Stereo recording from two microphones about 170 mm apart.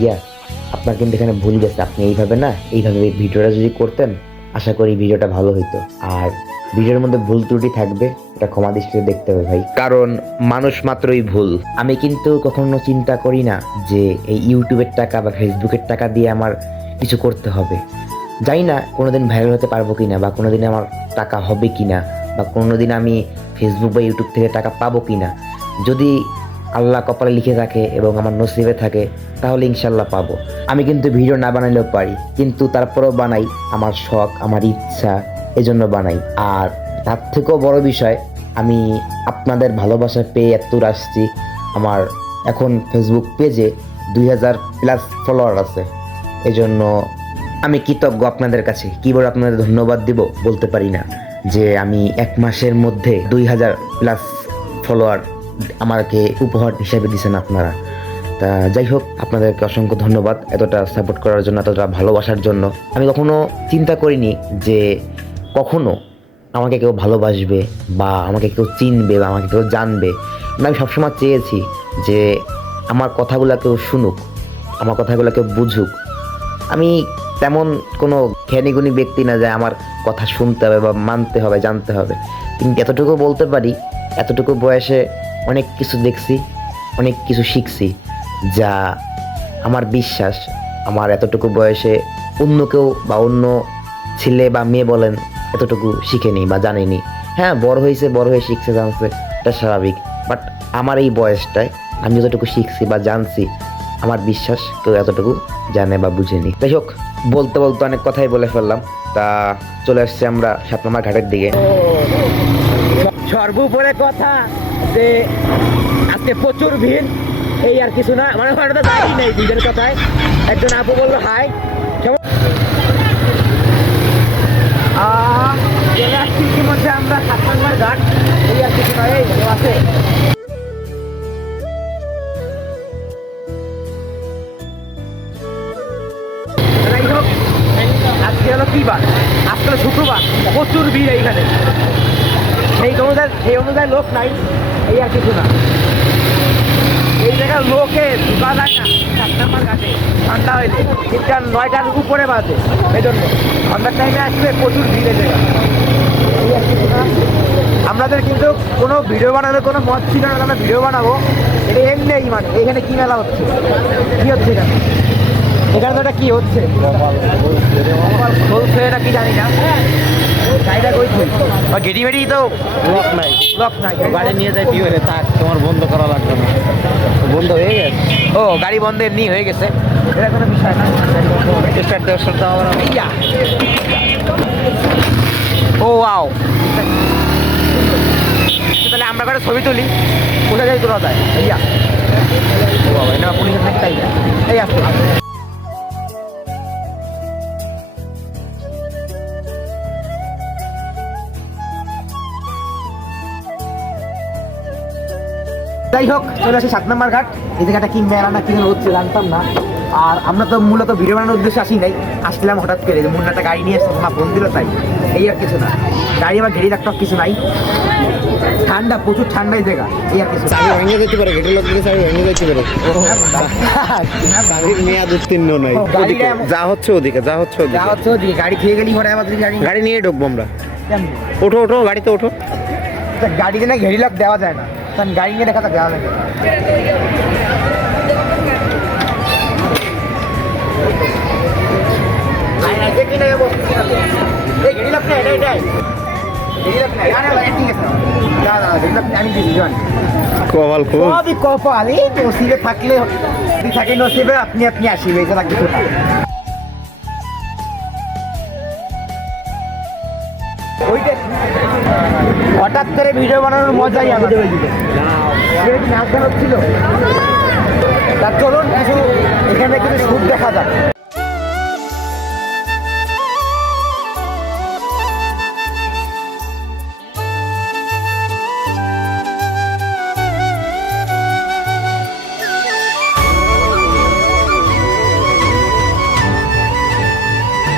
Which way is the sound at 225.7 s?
25° left (ahead or behind).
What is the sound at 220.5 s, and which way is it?
Speech, centre (ahead or behind).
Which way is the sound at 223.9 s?
Centre (ahead or behind).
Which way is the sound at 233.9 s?
35° left (ahead or behind).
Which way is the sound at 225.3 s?
40° left (ahead or behind).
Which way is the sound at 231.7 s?
35° left (ahead or behind).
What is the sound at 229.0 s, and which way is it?
Speech, 45° left (ahead or behind).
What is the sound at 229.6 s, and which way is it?
Speech, 20° left (ahead or behind).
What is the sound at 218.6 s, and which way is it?
Speech, 20° left (ahead or behind).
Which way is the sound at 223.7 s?
25° left (ahead or behind).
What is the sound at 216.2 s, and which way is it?
Speech, 10° left (ahead or behind).